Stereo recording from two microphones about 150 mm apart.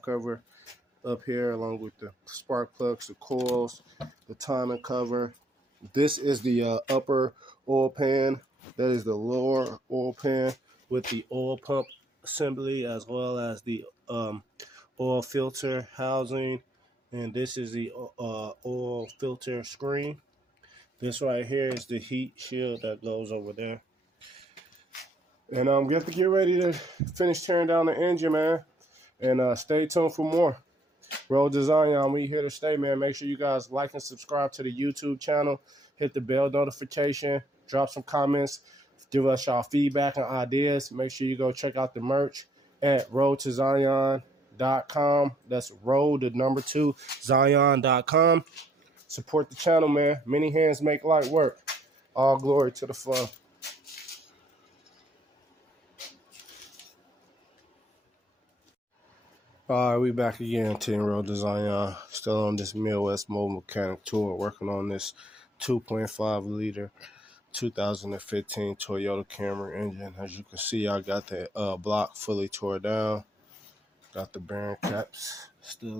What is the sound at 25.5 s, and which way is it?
Speech, 45° right (ahead or behind).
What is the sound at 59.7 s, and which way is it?
Speech, 5° left (ahead or behind).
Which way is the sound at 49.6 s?
45° right (ahead or behind).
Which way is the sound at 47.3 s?
90° right.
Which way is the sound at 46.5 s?
45° right (ahead or behind).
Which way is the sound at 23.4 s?
60° right (ahead or behind).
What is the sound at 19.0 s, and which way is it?
Speech, 30° right (ahead or behind).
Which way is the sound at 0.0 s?
15° right (ahead or behind).